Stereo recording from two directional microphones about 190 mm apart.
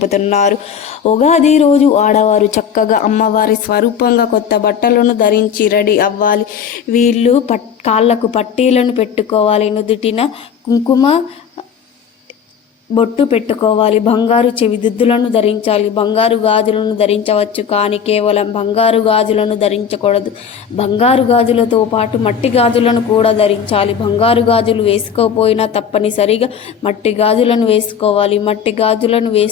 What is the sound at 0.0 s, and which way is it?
Speech, 35° left (ahead or behind).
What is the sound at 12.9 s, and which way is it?
A woman's voice, 25° left (ahead or behind).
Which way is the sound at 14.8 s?
25° left (ahead or behind).